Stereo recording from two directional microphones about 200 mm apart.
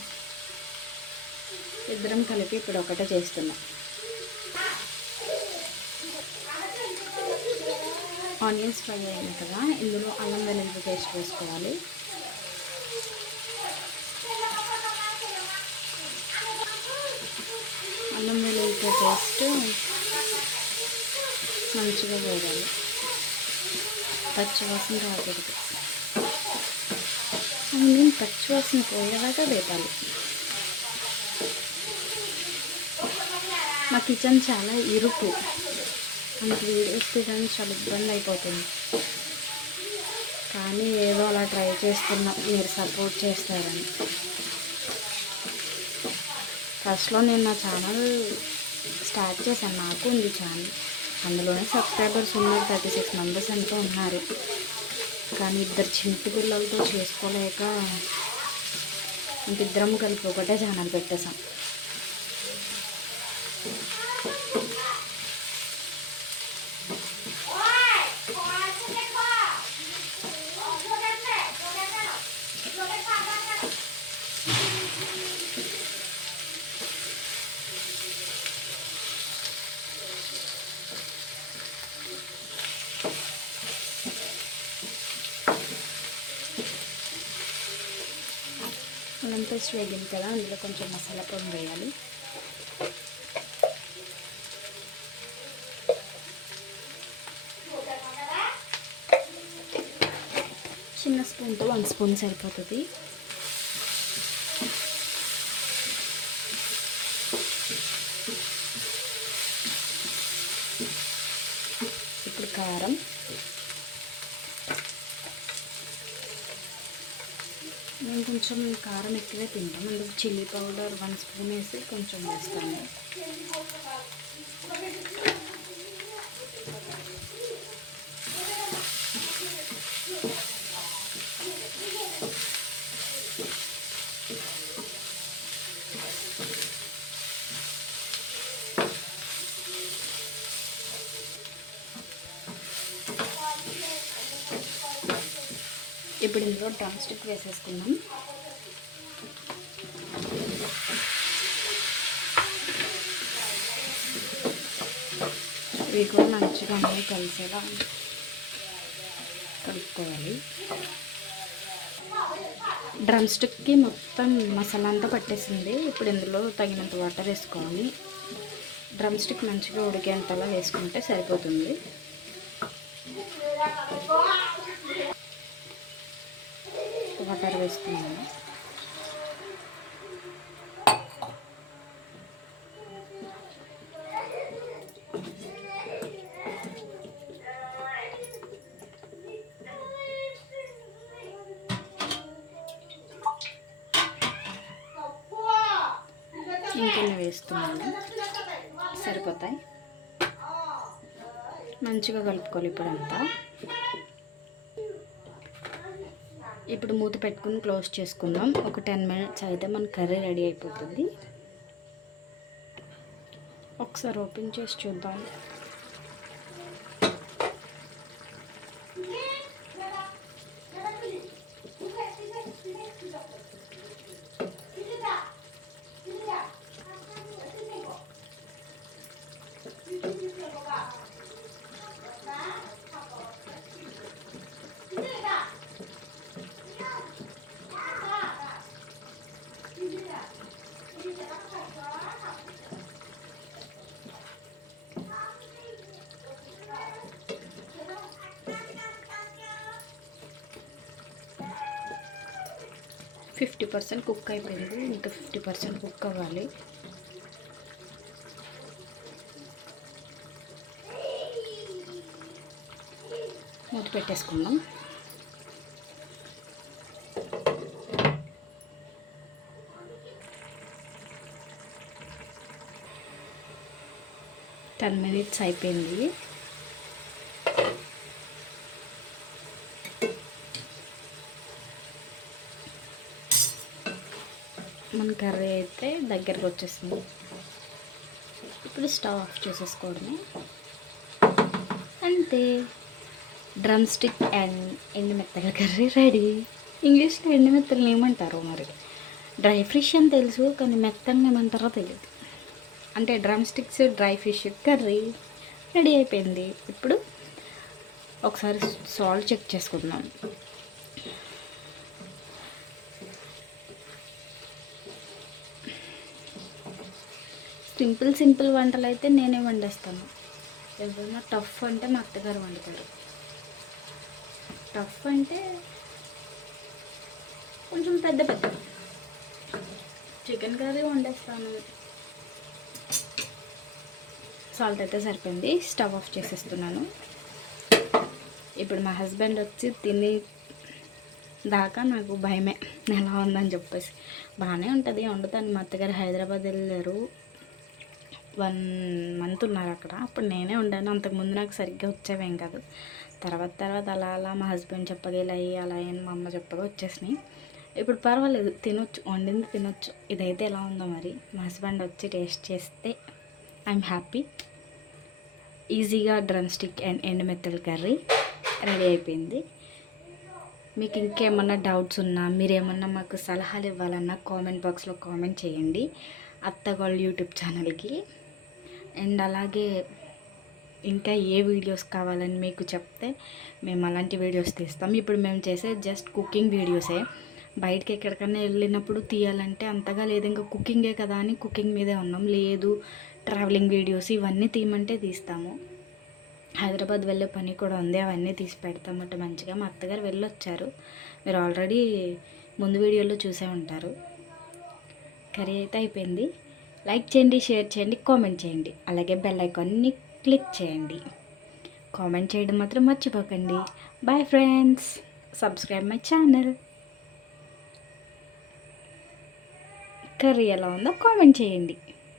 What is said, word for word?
ఇద్దరం కలిపి ఇప్పుడు ఒకటే చేస్తున్నాం. ఆనియన్స్ ఫ్రై అయినాయి కదా, ఇందులో అల్లం వెల్లుల్లి పేస్ట్ వేసుకోవాలి. అల్లం వెల్లుల్లి పేస్ట్ మంచిగా వేయాలి, పచ్చివాసన రాకూడదు. నేను పచ్చివాసన పోయేలాగా వేయాలి. మా కిచెన్ చాలా ఇరుకు, మనకి వీడియోస్ తీయడానికి చాలా ఇబ్బంది అయిపోతుంది. కానీ ఏదో అలా ట్రై చేస్తున్నాం, మీరు సపోర్ట్ చేస్తారని. ఫస్ట్లో నేను నా ఛానల్ స్టార్ట్ చేశాను, నాకు ఉంది ఛానల్, అందులోనే సబ్స్క్రైబర్స్ ఉన్నారు, థర్టీ సిక్స్ మెంబర్స్ ఎంతో ఉన్నారు. కానీ ఇద్దరు చిన్న పిల్లలతో చేసుకోలేక ఇంకిద్దరం కలిపి ఒకటే ఛానల్ పెట్టేశాం. అల్లం పేస్ట్ వేగింది కదా, అందులో కొంచెం మసాలా పొడి వేయాలి. చిన్న స్పూన్తో వన్ స్పూన్ సరిపోతుంది. ఇప్పుడు కారం, నేను కొంచెం కారం ఎక్కువే తింటాం, అందుకు చిల్లీ పౌడర్ వన్ స్పూన్ వేసి కొంచెం వేస్తాను. ఇప్పుడు ఇందులో డ్రమ్ స్టిక్ వేసేసుకుందాం. ఇవి కూడా మంచిగా అన్నీ కలిసేలా కలుపుకోవాలి. డ్రమ్ స్టిక్కి మొత్తం మసాలా అంతా పట్టేసింది. ఇప్పుడు ఇందులో తగినంత వాటర్ వేసుకోవాలి. డ్రమ్ స్టిక్ మంచిగా ఉడికేంతలా వేసుకుంటే సరిపోతుంది. వాటర్ వేస్తున్నాను. ఇంకొన్ని వేస్తున్నాను, సరిపోతాయి. మంచిగా కలుపుకోవాలి ఇప్పుడంతా. ఇప్పుడు మూత పెట్టుకుని క్లోజ్ చేసుకుందాం. ఒక టెన్ మినిట్స్ అయితే మన కర్రీ రెడీ అయిపోతుంది. ఒకసారి ఓపెన్ చేసి చూద్దాం. ఫిఫ్టీ పర్సెంట్ కుక్ అయిపోయింది, ఇంకా ఫిఫ్టీ పర్సెంట్ కుక్ అవ్వాలి. మూత పెట్టేసుకుందాం. టెన్ మినిట్స్ అయిపోయింది. మన కర్రీ అయితే దగ్గరకు వచ్చేసింది. ఇప్పుడు స్టవ్ ఆఫ్ చేసేసుకోవడమే, అంతే. Drum stick and ఎండుమెత్తల curry ready. ఇంగ్లీష్లో ఎండుమెత్తలు ఏమంటారో మరి, డ్రై ఫిష్ అని తెలుసు కానీ మెత్తని ఏమంటారో తెలియదు. అంటే drum sticks dry fish curry ready అయిపోయింది. ఇప్పుడు ఒకసారి సాల్ట్ చెక్ చేసుకుందాం. సింపుల్ సింపుల్ వంటలు అయితే నేనే వండేస్తాను. ఎవరైనా టఫ్ అంటే మా అత్తగారు వండుతారు. టఫ్ అంటే కొంచెం పెద్ద పెద్ద చికెన్ కర్రీ వండేస్తాను. సాల్ట్ అయితే సరిపోయింది. స్టవ్ ఆఫ్ చేసేస్తున్నాను. ఇప్పుడు మా హస్బెండ్ వచ్చి తిని దాకా నాకు భయమే ఎలా ఉందని చెప్పేసి. బాగానే ఉంటుంది, వండుతాను. మా అత్తగారు హైదరాబాద్ వెళ్ళారు, వన్ మంత్ ఉన్నారు అక్కడ. అప్పుడు నేనే ఉండాను. అంతకుముందు నాకు సరిగ్గా వచ్చేవేం కాదు. తర్వాత తర్వాత అలా అలా మా హస్బెండ్ చెప్పగలయి, అలా అని మా అమ్మ చెప్పగా వచ్చేసినాయి. ఇప్పుడు పర్వాలేదు, తినొచ్చు, వండింది తినొచ్చు. ఇదైతే ఎలా ఉందో మరి మా హస్బెండ్ వచ్చి టేస్ట్ చేస్తే ఐఎమ్ హ్యాపీ. ఈజీగా drum stick and ఎండుమెత్తల curry ready అయిపోయింది. మీకు ఇంకేమన్నా డౌట్స్ ఉన్నా, మీరేమన్నా మాకు సలహాలు ఇవ్వాలన్నా కామెంట్ బాక్స్లో కామెంట్ చేయండి అత్తగోళ్ళ యూట్యూబ్ ఛానల్కి. అండ్ అలాగే ఇంకా ఏ వీడియోస్ కావాలని మీకు చెప్తే మేము అలాంటి వీడియోస్ తీస్తాం. ఇప్పుడు మేము చేసే జస్ట్ కుకింగ్ వీడియోసే. బయటకి ఎక్కడికైనా వెళ్ళినప్పుడు తీయాలంటే అంతగా లేదు, ఇంకా కుకింగే కదా అని కుకింగ్ మీదే ఉన్నాం. లేదు ట్రావెలింగ్ వీడియోస్ ఇవన్నీ తీయమంటే తీస్తాము. హైదరాబాద్ వెళ్ళే పని కూడా ఉంది, అవన్నీ తీసి పెడతామట మంచిగా. మా అత్తగారు వెళ్ళొచ్చారు, మీరు ఆల్రెడీ ముందు వీడియోలో చూసే ఉంటారు. కర్రీ అయితే అయిపోయింది. లైక్ చేయండి, షేర్ చేయండి, కామెంట్ చేయండి. అలాగే బెల్ ఐకాన్ని క్లిక్ చేయండి. కామెంట్ చేయడం మాత్రం మర్చిపోకండి. Bye friends, subscribe my channel. Curry ఎలా ఉందో కామెంట్ చేయండి.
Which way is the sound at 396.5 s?
40° left (ahead or behind).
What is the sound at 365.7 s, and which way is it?
A woman's voice, 40° left (ahead or behind).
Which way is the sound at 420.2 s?
35° left (ahead or behind).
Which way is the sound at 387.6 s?
40° left (ahead or behind).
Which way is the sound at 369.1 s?
30° left (ahead or behind).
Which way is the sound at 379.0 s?
45° left (ahead or behind).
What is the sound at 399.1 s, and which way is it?
A woman's voice, 35° left (ahead or behind).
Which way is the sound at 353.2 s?
45° left (ahead or behind).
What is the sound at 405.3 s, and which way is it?
A woman's voice, 35° left (ahead or behind).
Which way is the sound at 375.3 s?
40° left (ahead or behind).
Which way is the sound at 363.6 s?
40° left (ahead or behind).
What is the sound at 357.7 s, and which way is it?
A woman's voice, 50° left (ahead or behind).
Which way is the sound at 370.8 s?
40° left (ahead or behind).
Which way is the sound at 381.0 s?
45° left (ahead or behind).